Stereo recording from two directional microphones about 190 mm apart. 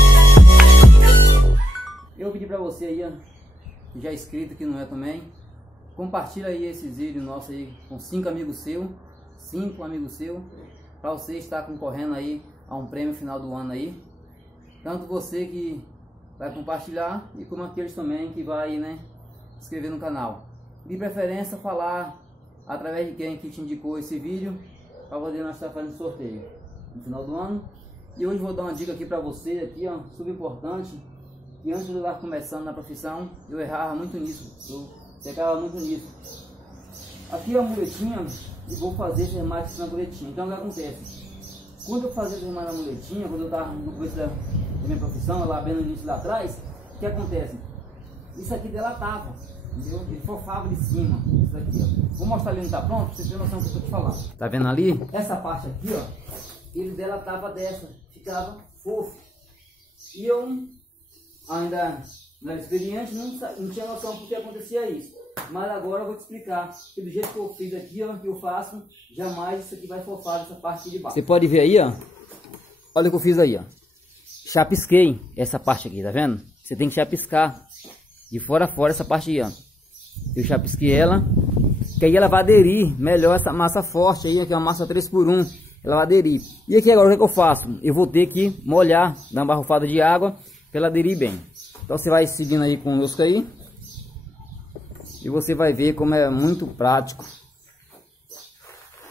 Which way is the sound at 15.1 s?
Centre (ahead or behind).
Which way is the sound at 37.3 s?
10° right (ahead or behind).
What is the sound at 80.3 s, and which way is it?
A man's voice, 5° left (ahead or behind).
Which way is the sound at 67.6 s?
5° left (ahead or behind).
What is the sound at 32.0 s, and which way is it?
Speech, 5° right (ahead or behind).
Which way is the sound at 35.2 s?
5° right (ahead or behind).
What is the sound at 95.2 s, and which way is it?
A man's voice, 10° left (ahead or behind).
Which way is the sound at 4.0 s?
Centre (ahead or behind).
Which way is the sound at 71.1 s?
30° left (ahead or behind).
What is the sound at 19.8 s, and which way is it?
Speech, 5° right (ahead or behind).